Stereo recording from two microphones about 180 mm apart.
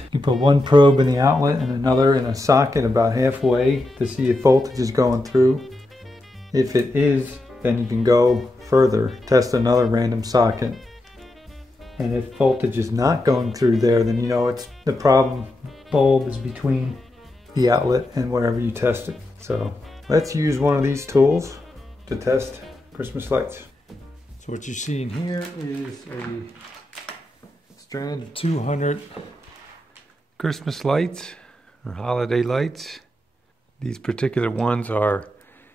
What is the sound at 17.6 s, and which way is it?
Speech, 20° right (ahead or behind).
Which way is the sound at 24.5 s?
45° left (ahead or behind).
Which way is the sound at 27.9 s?
20° left (ahead or behind).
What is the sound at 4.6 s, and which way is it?
Speech, 20° right (ahead or behind).